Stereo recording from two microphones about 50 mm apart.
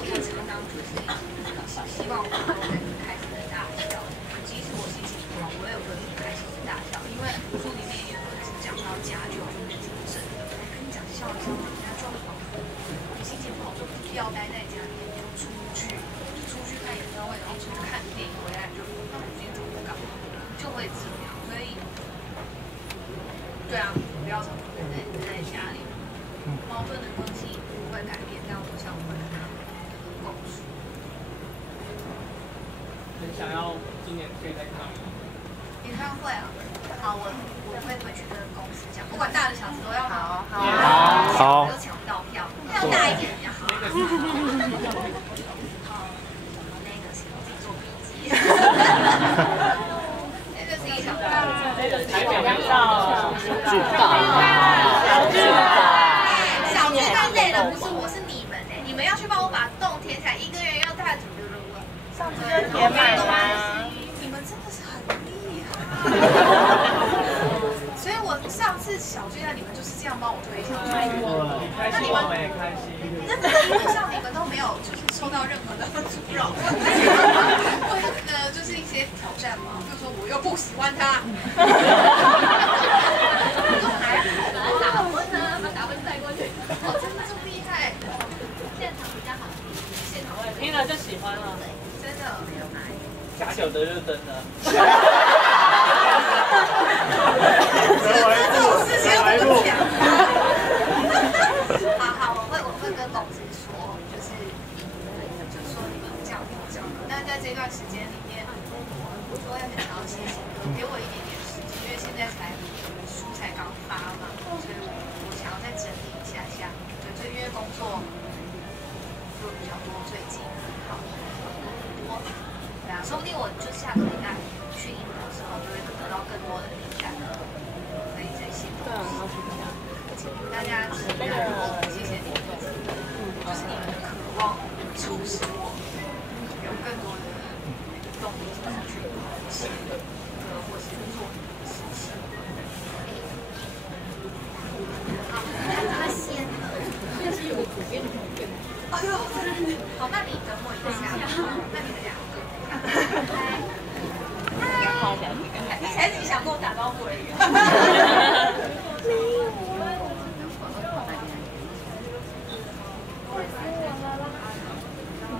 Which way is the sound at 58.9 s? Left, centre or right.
Centre.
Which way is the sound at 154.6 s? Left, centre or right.
Centre.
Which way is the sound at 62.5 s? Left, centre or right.
Centre.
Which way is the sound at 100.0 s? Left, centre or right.
Centre.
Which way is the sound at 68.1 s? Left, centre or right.
Centre.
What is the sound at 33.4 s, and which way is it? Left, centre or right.
Speech, centre.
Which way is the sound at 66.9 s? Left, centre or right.
Centre.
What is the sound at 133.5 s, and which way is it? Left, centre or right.
Speech, centre.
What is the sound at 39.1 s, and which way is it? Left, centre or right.
A woman's voice, centre.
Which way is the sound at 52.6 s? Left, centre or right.
Centre.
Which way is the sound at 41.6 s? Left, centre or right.
Centre.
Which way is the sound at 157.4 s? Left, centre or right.
Centre.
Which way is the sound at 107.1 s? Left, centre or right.
Centre.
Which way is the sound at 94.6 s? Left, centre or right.
Centre.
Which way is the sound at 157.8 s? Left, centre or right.
Centre.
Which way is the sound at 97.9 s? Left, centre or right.
Centre.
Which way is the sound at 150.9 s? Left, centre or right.
Centre.